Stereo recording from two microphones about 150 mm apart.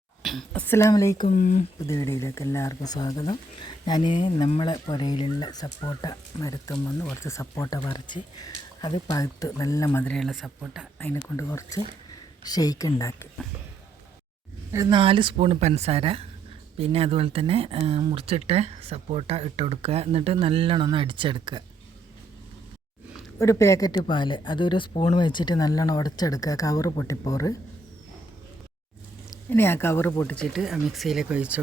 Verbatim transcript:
അസ്സലാമു അലൈക്കും. പുതിയ വീഡിയോയിലേക്ക് എല്ലാവർക്കും സ്വാഗതം. ഞാൻ നമ്മളെ പുരയിലുള്ള സപ്പോട്ട മരത്തും വന്ന് കുറച്ച് സപ്പോട്ട പറിച്ച് അത് പഴുത്ത് നല്ല മധുരമുള്ള സപ്പോട്ട അതിനെ കൊണ്ട് കുറച്ച് ഷെയ്ക്ക് ഉണ്ടാക്കി. ഒരു നാല് സ്പൂൺ പഞ്ചസാര, പിന്നെ അതുപോലെ തന്നെ മുറിച്ചിട്ട സപ്പോട്ട ഇട്ട് കൊടുക്കുക. എന്നിട്ട് നല്ലോണം ഒന്ന് അടിച്ചെടുക്കുക. ഒരു പാക്കറ്റ് പാൽ അതൊരു സ്പൂൺ വെച്ചിട്ട് നല്ലോണം ഉടച്ചെടുക്കുക. കവറ് പൊട്ടിപ്പോറ്. ഇനി ആ കവറ് പൊട്ടിച്ചിട്ട് ആ മിക്സിയിലേക്ക് ഒഴിച്ചു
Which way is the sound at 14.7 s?
25° right (ahead or behind).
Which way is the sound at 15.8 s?
40° right (ahead or behind).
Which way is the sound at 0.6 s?
15° left (ahead or behind).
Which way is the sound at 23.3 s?
20° left (ahead or behind).